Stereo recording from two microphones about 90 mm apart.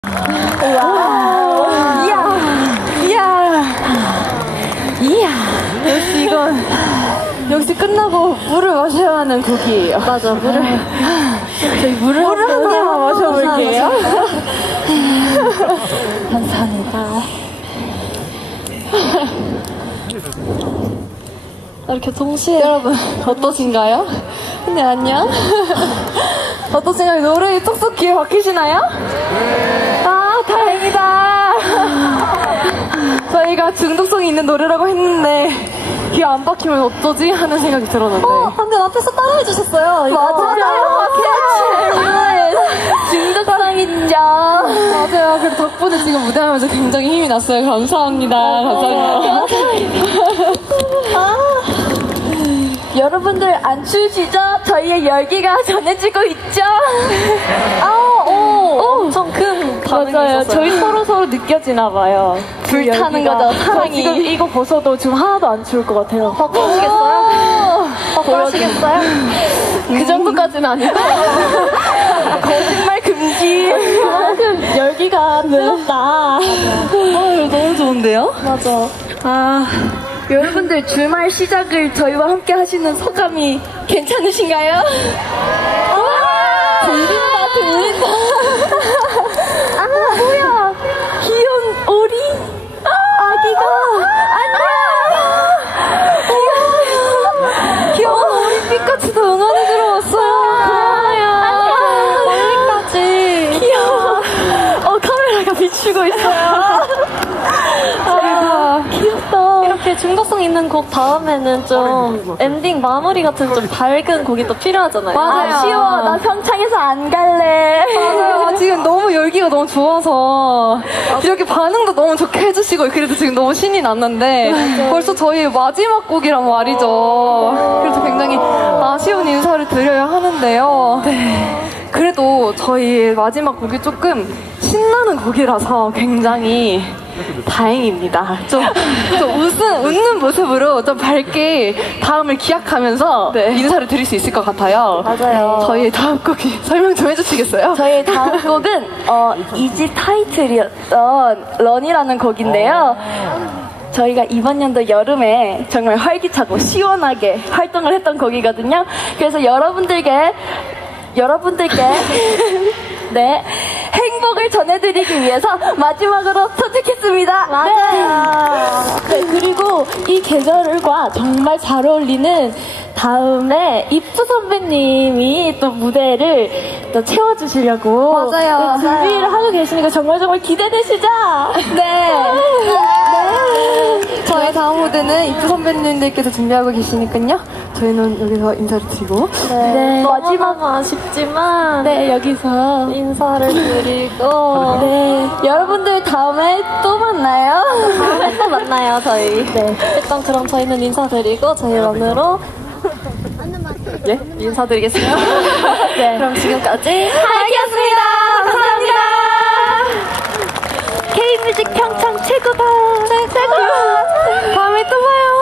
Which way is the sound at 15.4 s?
15° right (ahead or behind).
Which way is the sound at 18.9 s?
70° right (ahead or behind).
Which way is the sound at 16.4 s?
45° right (ahead or behind).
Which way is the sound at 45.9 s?
50° right (ahead or behind).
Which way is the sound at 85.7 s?
15° right (ahead or behind).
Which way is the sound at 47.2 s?
65° right (ahead or behind).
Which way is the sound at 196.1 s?
50° right (ahead or behind).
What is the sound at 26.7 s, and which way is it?
A woman's voice, 10° right (ahead or behind).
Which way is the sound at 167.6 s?
20° right (ahead or behind).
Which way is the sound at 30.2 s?
20° right (ahead or behind).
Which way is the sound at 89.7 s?
20° right (ahead or behind).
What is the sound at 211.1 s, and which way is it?
Speech, centre (ahead or behind).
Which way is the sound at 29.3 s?
25° right (ahead or behind).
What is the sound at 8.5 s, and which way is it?
A woman's voice, 30° right (ahead or behind).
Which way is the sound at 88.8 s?
45° right (ahead or behind).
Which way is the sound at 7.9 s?
10° right (ahead or behind).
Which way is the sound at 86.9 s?
70° right (ahead or behind).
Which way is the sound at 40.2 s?
15° right (ahead or behind).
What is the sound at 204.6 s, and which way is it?
A woman's voice, 15° right (ahead or behind).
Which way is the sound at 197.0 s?
25° right (ahead or behind).